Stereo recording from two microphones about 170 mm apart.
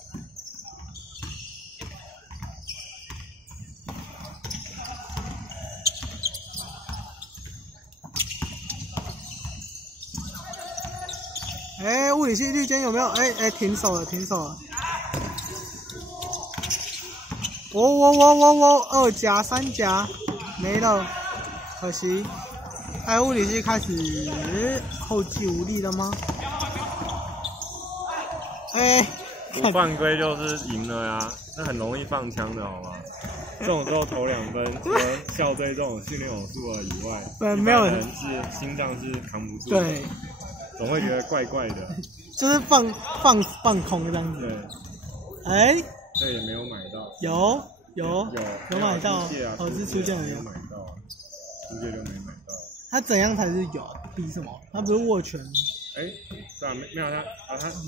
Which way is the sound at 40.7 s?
70° right (ahead or behind).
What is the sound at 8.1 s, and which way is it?
Basketball bounce, 15° left (ahead or behind).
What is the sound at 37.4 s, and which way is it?
Speech, 10° right (ahead or behind).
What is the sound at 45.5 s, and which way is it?
Speech, 40° right (ahead or behind).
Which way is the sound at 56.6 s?
65° right (ahead or behind).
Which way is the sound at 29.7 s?
10° right (ahead or behind).